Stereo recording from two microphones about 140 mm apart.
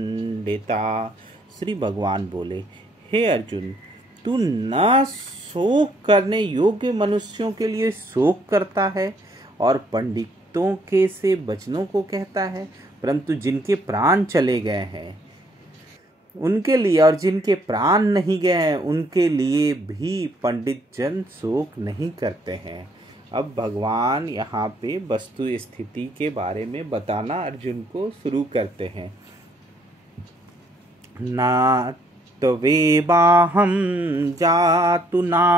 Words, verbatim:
लेता। श्री भगवान बोले, हे अर्जुन, तू न शोक करने योग्य मनुष्यों के लिए शोक करता है और पंडितों के से वचनों को कहता है, परंतु जिनके प्राण चले गए हैं उनके लिए और जिनके प्राण नहीं गए हैं उनके लिए भी पंडित जन शोक नहीं करते हैं। अब भगवान यहाँ पे वस्तु स्थिति के बारे में बताना अर्जुन को शुरू करते हैं। ना त्वेवाहं जातु ना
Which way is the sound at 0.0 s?
35° right (ahead or behind).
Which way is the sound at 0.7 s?
60° right (ahead or behind).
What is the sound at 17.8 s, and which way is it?
Speech, 25° right (ahead or behind).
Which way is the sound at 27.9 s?
35° right (ahead or behind).